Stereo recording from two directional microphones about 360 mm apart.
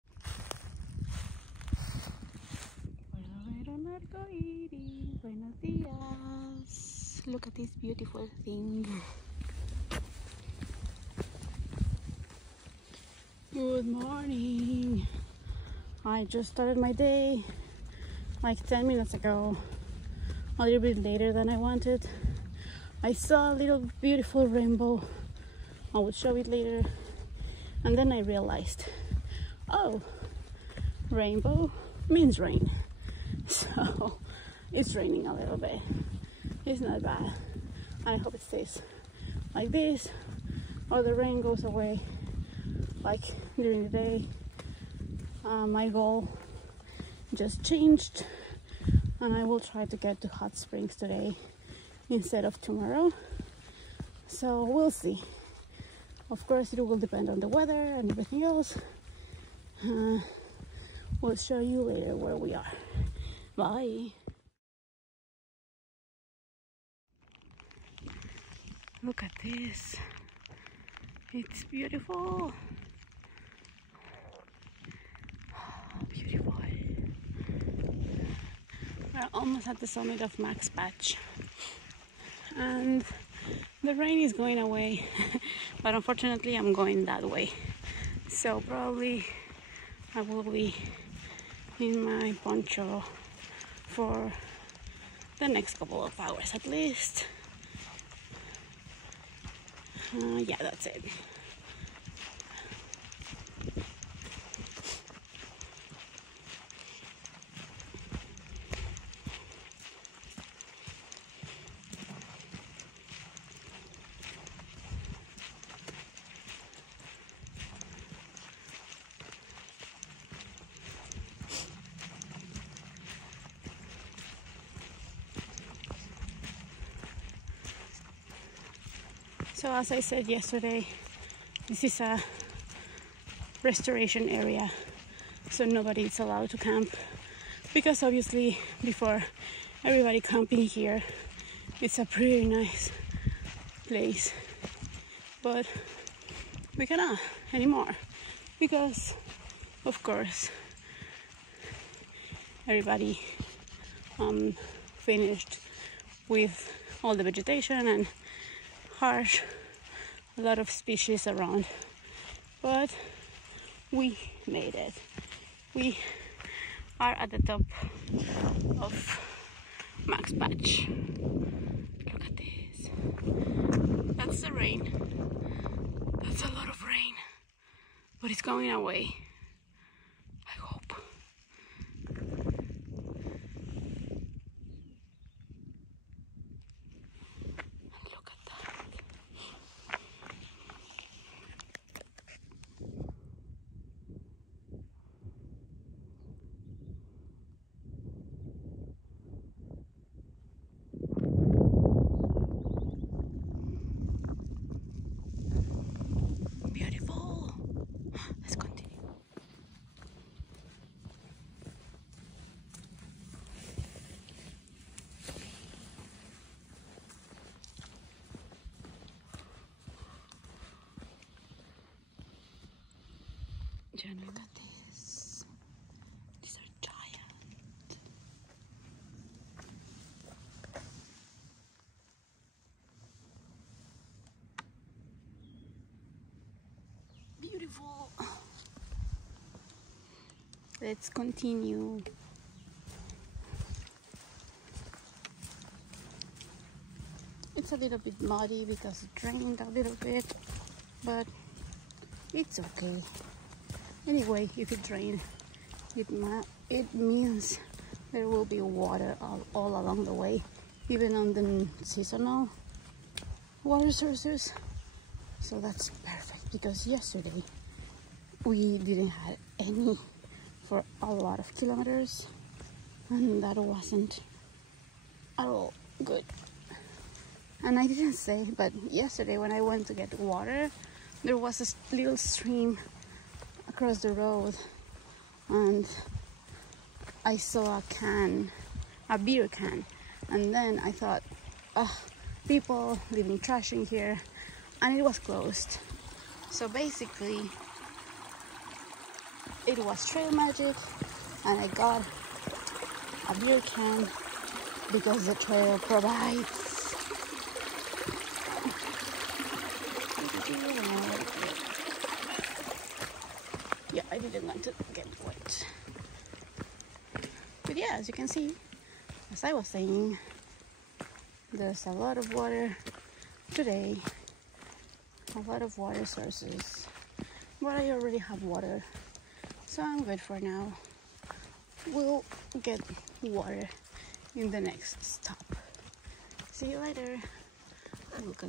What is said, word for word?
Mayroon arcoíris. Buenos días. Look at this beautiful thing. Good morning. I just started my day like ten minutes ago, a little bit later than I wanted. I saw a little beautiful rainbow. I will show it later. And then I realized, oh, rainbow means rain. So it's raining a little bit. It's not bad. I hope it stays like this, or the rain goes away like during the day. Uh, my goal just changed, and I will try to get to hot springs today instead of tomorrow. So we'll see. Of course, it will depend on the weather and everything else. Uh, we'll show you later where we are. Bye. Look at this. It's beautiful. Oh, beautiful. We're almost at the summit of Max Patch. And the rain is going away. But unfortunately, I'm going that way. So probably I will be in my poncho for the next couple of hours at least. Uh, yeah, that's it. So as I said yesterday, this is a restoration area, so nobody is allowed to camp, because obviously before everybody camping here, it's a pretty nice place, but we cannot anymore because of course everybody um, finished with all the vegetation and harsh, a lot of species around, but we made it. We are at the top of Max Patch. Look at this. That's the rain. That's a lot of rain, but it's going away. I hope. And look at that. Beautiful. Let's continue. Do you know about this? These are giant. Beautiful. Let's continue. It's a little bit muddy because it rained a little bit, but it's okay. Anyway, if it rains, it, it means there will be water all, all along the way, even on the seasonal water sources. So that's perfect, because yesterday we didn't have any for a lot of kilometers, and that wasn't at all good. And I didn't say, but yesterday when I went to get water, there was a little stream across the road, and I saw a can, a beer can, and then I thought, oh, people leaving trash in here, and it was closed. So basically it was trail magic, and I got a beer can because the trail provides. Yeah, I didn't want to get wet. But yeah, as you can see, as I was saying, there's a lot of water today, a lot of water sources, but I already have water, so I'm good for now. We'll get water in the next stop. See you later. We'll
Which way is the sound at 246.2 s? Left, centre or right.
Right.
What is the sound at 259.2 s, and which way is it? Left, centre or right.
Speech, right.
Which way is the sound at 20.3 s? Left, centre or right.
Centre.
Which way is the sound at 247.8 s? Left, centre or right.
Centre.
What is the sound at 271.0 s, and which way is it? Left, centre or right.
Speech, right.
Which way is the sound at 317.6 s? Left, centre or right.
Centre.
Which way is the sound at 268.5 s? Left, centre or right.
Centre.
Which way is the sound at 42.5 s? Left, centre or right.
Centre.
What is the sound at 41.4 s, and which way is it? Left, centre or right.
Speech, centre.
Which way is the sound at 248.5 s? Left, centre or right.
Centre.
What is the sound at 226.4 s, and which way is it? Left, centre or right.
Whispering, centre.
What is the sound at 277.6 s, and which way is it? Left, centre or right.
A woman's voice, centre.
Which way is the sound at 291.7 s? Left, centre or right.
Centre.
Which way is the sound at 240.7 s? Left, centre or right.
Centre.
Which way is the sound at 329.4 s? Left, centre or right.
Centre.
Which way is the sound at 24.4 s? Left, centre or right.
Right.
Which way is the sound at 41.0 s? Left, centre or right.
Centre.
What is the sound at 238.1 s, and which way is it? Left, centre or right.
Dog, centre.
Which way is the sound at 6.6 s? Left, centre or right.
Centre.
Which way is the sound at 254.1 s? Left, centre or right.
Centre.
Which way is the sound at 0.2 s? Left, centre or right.
Centre.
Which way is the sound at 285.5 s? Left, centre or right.
Centre.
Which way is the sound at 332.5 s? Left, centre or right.
Centre.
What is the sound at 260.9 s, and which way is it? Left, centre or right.
Speech, centre.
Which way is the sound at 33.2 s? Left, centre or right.
Centre.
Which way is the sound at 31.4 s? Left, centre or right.
Right.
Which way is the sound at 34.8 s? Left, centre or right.
Centre.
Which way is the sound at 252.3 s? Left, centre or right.
Centre.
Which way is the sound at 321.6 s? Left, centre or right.
Centre.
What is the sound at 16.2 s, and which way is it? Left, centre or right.
Speech, centre.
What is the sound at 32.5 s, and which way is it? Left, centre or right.
Speech, centre.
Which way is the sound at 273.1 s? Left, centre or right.
Right.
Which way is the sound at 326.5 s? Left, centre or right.
Centre.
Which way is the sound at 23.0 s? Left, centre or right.
Centre.